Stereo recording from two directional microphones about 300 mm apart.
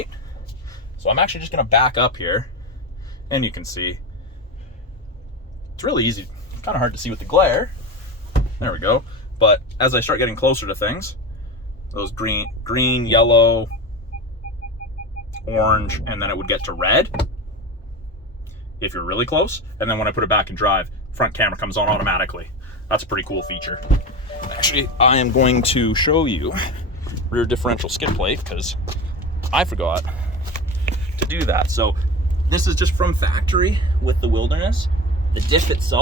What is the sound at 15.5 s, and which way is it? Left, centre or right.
Speech, centre.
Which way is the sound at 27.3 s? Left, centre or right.
Centre.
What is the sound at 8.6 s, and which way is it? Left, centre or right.
Speech, centre.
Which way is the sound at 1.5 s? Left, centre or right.
Centre.